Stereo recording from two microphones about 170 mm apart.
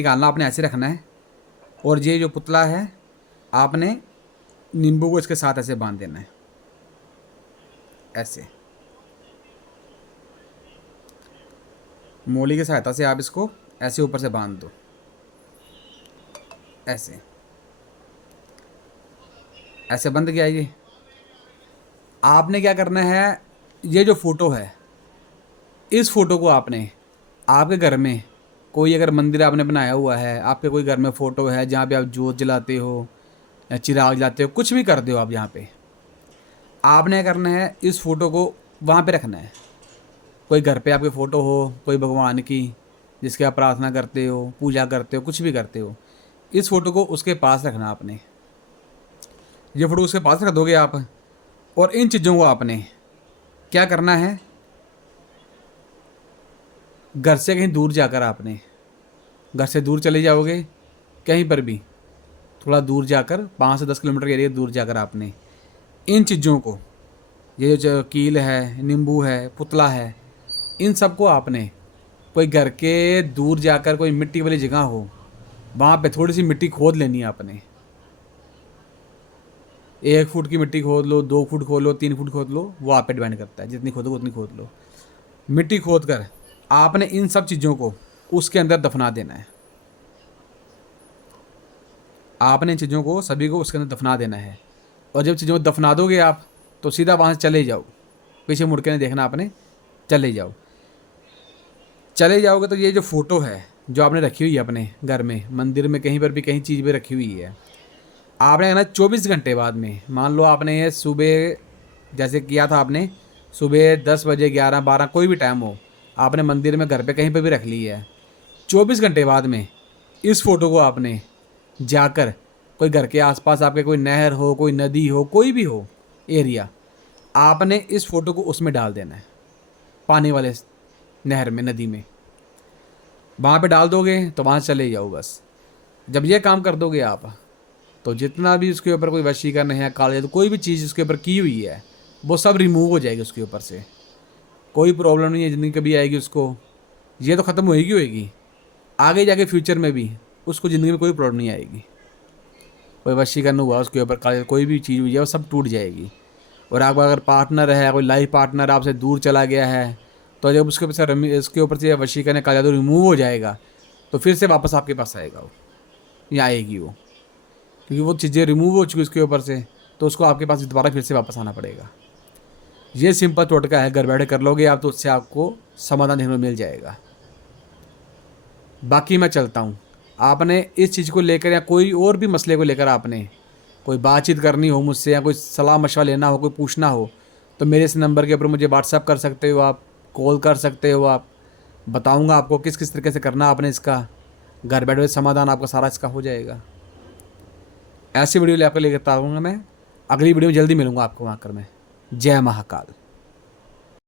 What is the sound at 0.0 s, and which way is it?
Speech, 85° left.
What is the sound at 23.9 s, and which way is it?
A man's voice, 90° left.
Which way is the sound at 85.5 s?
90° left.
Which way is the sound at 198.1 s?
90° left.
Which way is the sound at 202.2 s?
90° left.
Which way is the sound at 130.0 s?
75° left (ahead or behind).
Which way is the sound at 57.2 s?
75° left (ahead or behind).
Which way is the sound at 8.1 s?
90° left.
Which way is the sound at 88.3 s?
80° left.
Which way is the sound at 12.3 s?
90° left.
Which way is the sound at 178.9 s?
75° left (ahead or behind).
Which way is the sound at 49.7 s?
90° left.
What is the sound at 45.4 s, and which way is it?
Speech, 75° left (ahead or behind).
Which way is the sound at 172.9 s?
90° left.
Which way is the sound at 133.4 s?
90° left.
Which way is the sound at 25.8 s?
75° left (ahead or behind).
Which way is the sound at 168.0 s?
75° left (ahead or behind).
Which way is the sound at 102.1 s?
90° left.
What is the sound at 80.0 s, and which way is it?
Speech, 75° left (ahead or behind).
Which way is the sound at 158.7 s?
80° left.